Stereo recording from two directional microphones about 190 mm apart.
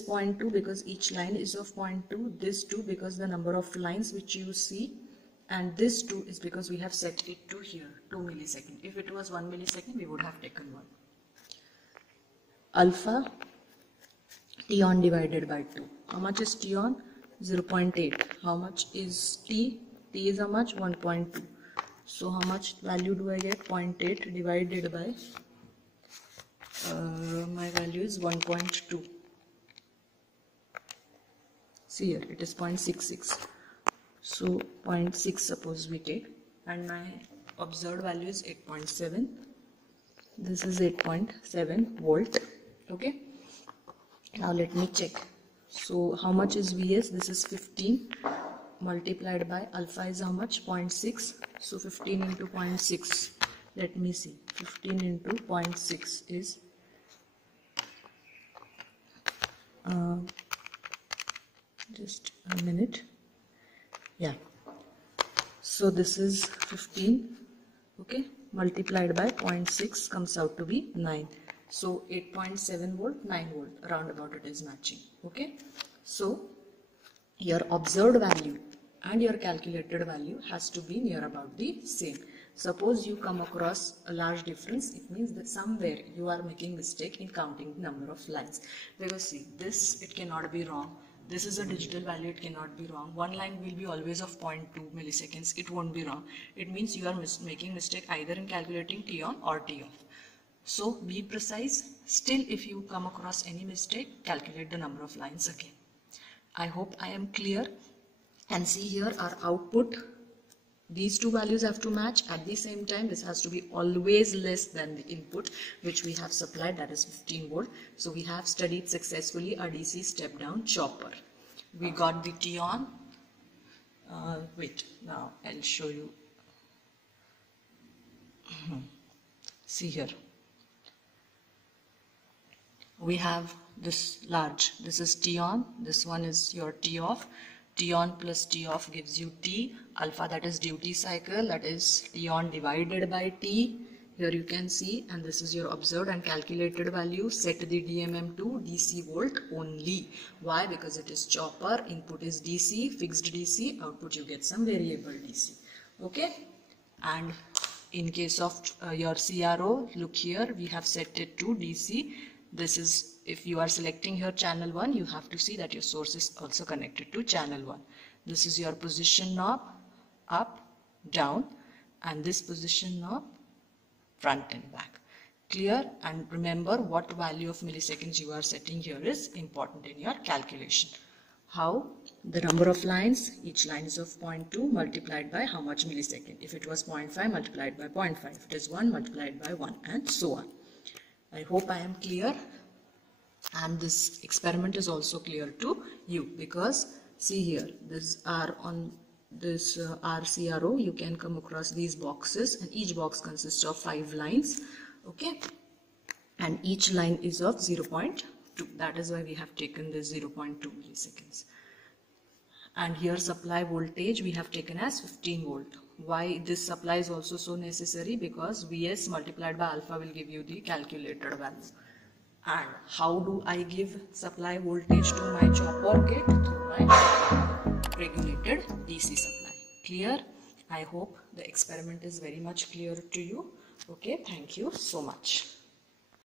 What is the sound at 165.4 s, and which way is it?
Speech, 5° left (ahead or behind).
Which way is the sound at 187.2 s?
5° left (ahead or behind).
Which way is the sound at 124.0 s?
25° left (ahead or behind).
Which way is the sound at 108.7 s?
15° left (ahead or behind).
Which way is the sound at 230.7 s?
10° left (ahead or behind).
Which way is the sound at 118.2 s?
20° left (ahead or behind).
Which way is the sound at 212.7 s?
Centre (ahead or behind).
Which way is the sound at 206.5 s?
Centre (ahead or behind).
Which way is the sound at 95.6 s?
Centre (ahead or behind).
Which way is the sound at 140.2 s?
5° right (ahead or behind).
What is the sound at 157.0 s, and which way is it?
A woman's voice, 5° left (ahead or behind).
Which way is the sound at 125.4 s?
20° left (ahead or behind).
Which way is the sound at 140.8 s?
10° left (ahead or behind).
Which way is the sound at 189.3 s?
15° left (ahead or behind).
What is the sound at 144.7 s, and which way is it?
A woman's voice, 15° left (ahead or behind).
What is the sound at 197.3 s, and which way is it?
Speech, 5° left (ahead or behind).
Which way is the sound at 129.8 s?
15° left (ahead or behind).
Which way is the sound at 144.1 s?
5° left (ahead or behind).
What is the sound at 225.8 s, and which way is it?
Speech, 20° left (ahead or behind).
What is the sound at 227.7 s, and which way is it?
Speech, centre (ahead or behind).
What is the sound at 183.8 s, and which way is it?
Speech, 15° right (ahead or behind).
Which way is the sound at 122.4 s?
Centre (ahead or behind).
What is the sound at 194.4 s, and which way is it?
Speech, 5° right (ahead or behind).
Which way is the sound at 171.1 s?
5° left (ahead or behind).